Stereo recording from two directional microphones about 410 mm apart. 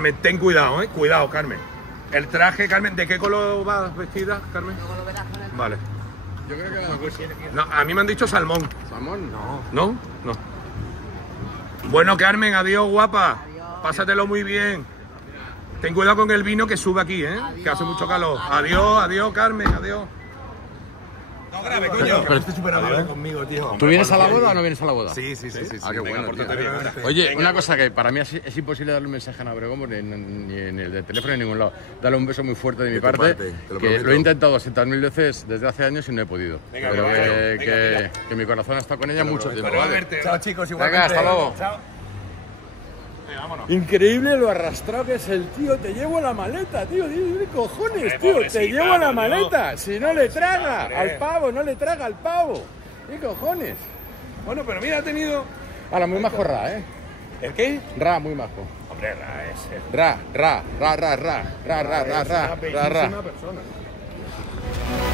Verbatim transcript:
Ten cuidado, eh. Cuidado, Carmen. El traje, Carmen, ¿de qué color vas vestida, Carmen? Luego lo verás con el... Vale. Yo creo que no, a mí me han dicho salmón. ¿Salmón? No. ¿No? No. Bueno, Carmen, adiós, guapa. Adiós. Pásatelo muy bien. Ten cuidado con el vino que sube aquí, ¿eh? Adiós. Que hace mucho calor. Adiós, adiós, Carmen, adiós. No grave, coño. Pero estoy súper amable conmigo, tío. ¿Tú vienes a la boda o no vienes a la boda? Sí, sí, sí. sí, sí. Ah, qué bueno, tío. Oye, venga. Una cosa que para mí es, es imposible darle un mensaje a Ana Obregón ni en, ni en el de teléfono ni en ningún lado. Dale un beso muy fuerte de, de mi parte, parte lo que prometo. Lo he intentado doscientas mil veces desde hace años y no he podido. Venga, pero que, venga, que, venga. que mi corazón ha estado con ella mucho tiempo. Vale. Chao, chicos, igualmente. Venga, hasta luego. Chao. Increíble lo arrastrado que es el tío. Te llevo la maleta, tío. Dime cojones, tío. Te llevo la maleta. Si no le traga al pavo, no le traga al pavo. ¿Qué cojones? Bueno, pero mira, ha tenido... Ahora, muy majo Ra, ¿eh? ¿El qué? Ra, muy majo. Hombre, Ra es... El... Ra, Ra, Ra, Ra, Ra, Ra, Ra, Ra, Ra, Ra, Ra. Es una bellísima persona.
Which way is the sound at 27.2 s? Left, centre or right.
Left.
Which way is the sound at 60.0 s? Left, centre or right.
Centre.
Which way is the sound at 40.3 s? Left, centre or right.
Centre.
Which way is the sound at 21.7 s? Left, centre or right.
Left.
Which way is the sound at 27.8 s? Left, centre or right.
Left.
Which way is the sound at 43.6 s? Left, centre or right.
Centre.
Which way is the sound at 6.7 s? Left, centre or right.
Left.